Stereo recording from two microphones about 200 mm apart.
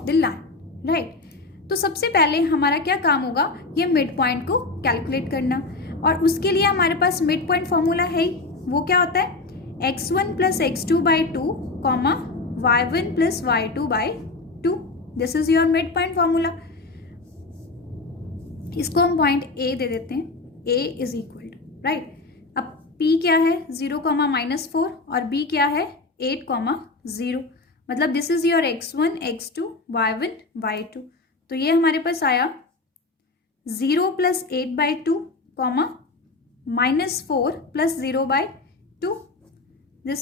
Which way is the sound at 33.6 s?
50° left (ahead or behind).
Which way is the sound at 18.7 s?
50° left (ahead or behind).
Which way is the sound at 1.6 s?
50° left (ahead or behind).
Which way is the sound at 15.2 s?
50° left (ahead or behind).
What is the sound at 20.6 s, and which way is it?
A woman's voice, 50° left (ahead or behind).